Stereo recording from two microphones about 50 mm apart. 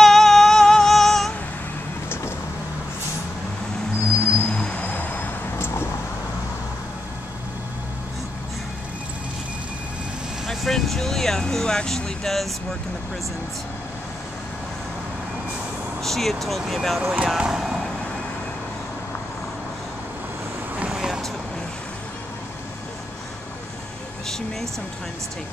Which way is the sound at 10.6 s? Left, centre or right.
Centre.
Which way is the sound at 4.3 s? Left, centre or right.
Centre.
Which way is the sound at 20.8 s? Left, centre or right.
Centre.